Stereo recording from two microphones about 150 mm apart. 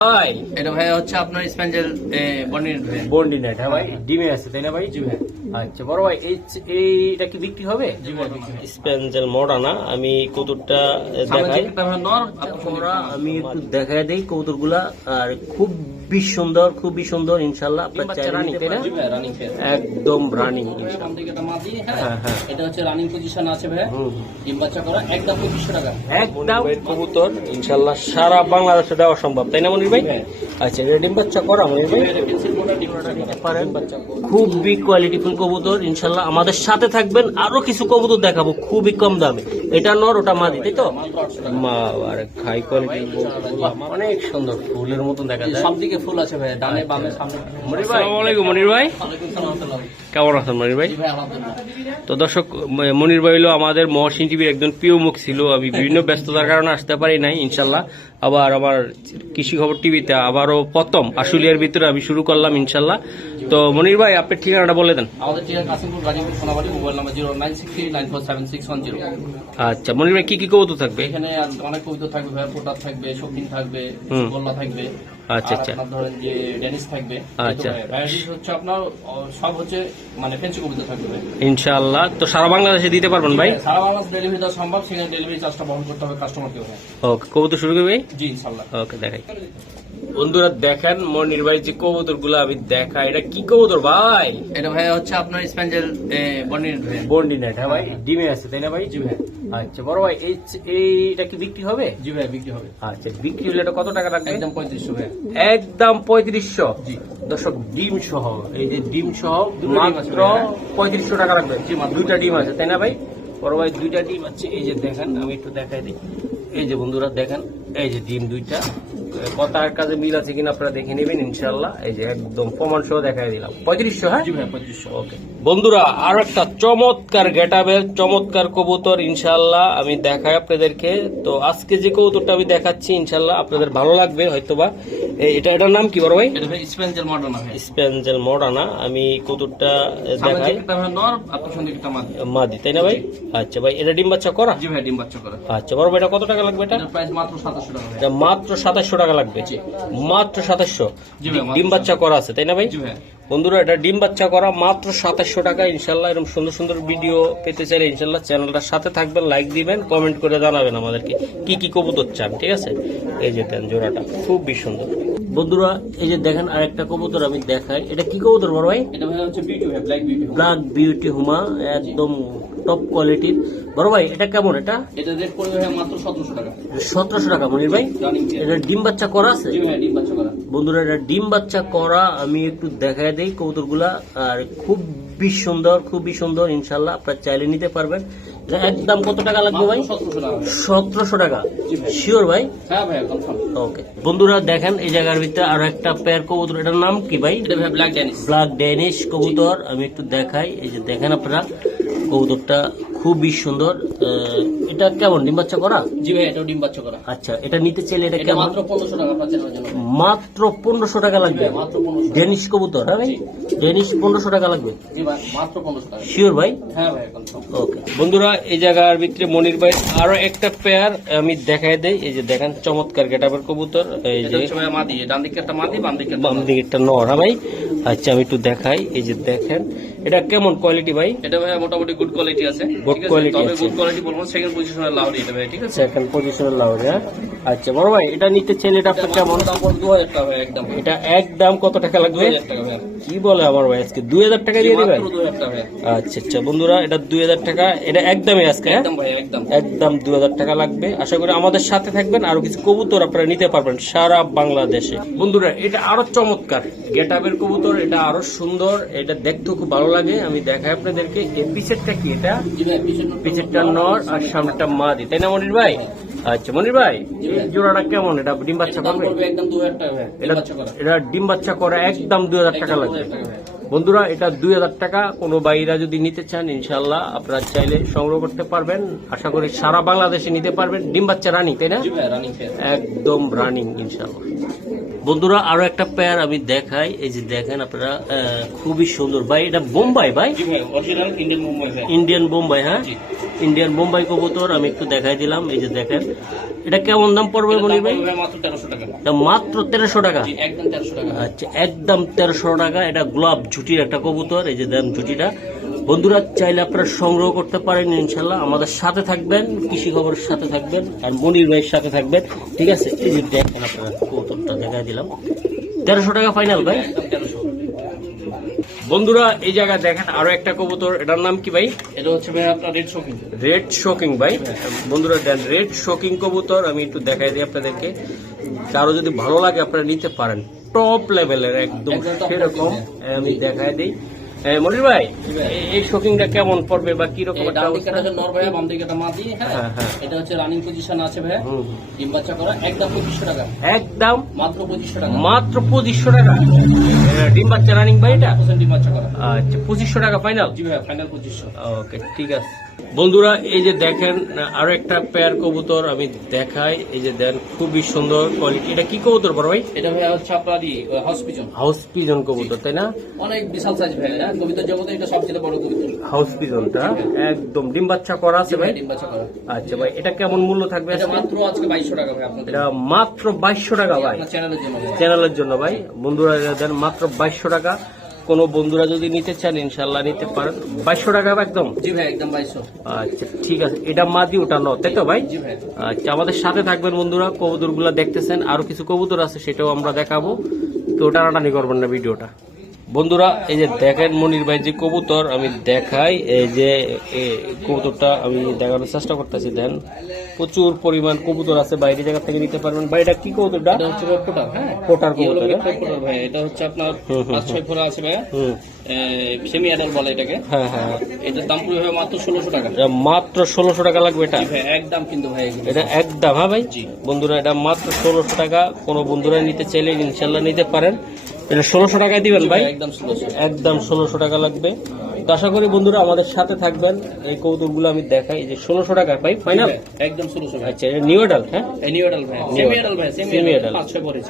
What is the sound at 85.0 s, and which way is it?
A man's voice, 50° right (ahead or behind).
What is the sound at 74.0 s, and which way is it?
Speech, 5° right (ahead or behind).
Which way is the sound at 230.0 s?
15° left (ahead or behind).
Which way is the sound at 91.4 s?
25° left (ahead or behind).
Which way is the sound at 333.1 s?
20° left (ahead or behind).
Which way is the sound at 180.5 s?
20° left (ahead or behind).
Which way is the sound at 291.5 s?
15° left (ahead or behind).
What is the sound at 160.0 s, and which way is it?
A man's voice, 15° left (ahead or behind).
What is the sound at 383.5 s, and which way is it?
Speech, 15° left (ahead or behind).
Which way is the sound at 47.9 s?
10° right (ahead or behind).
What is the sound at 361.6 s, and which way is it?
Speech, 20° left (ahead or behind).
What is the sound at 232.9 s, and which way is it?
A man's voice, 20° left (ahead or behind).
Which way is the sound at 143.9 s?
25° left (ahead or behind).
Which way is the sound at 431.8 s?
70° right (ahead or behind).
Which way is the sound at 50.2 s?
10° right (ahead or behind).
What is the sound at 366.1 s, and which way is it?
Speech, 15° left (ahead or behind).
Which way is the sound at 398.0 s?
25° left (ahead or behind).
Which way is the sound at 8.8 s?
30° left (ahead or behind).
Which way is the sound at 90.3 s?
20° left (ahead or behind).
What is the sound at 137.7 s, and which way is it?
A man's voice, 30° left (ahead or behind).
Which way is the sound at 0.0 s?
25° left (ahead or behind).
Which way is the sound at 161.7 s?
Centre (ahead or behind).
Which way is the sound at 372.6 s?
15° left (ahead or behind).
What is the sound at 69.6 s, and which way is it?
Speech, 10° right (ahead or behind).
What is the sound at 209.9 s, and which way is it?
Speech, 15° left (ahead or behind).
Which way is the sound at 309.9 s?
40° left (ahead or behind).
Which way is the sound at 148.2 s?
30° left (ahead or behind).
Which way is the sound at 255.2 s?
15° left (ahead or behind).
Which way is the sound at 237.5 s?
15° left (ahead or behind).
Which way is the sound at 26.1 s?
15° left (ahead or behind).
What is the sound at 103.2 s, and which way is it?
Speech, 15° left (ahead or behind).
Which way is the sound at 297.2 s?
10° left (ahead or behind).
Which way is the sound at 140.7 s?
15° left (ahead or behind).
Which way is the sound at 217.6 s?
10° left (ahead or behind).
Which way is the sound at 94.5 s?
5° left (ahead or behind).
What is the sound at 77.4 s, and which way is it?
Speech, 10° right (ahead or behind).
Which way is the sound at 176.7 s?
20° left (ahead or behind).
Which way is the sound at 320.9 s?
10° left (ahead or behind).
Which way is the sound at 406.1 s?
55° right (ahead or behind).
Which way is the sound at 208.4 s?
35° right (ahead or behind).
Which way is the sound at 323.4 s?
15° left (ahead or behind).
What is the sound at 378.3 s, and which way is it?
A man's voice, centre (ahead or behind).